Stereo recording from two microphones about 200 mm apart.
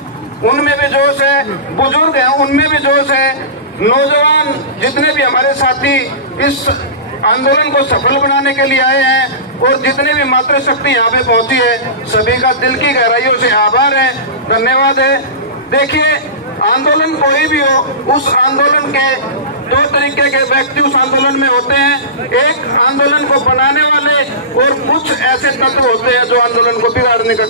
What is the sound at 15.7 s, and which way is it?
A man's voice, 60° left (ahead or behind).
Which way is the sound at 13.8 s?
60° left (ahead or behind).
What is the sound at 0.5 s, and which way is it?
A man's voice, 55° left (ahead or behind).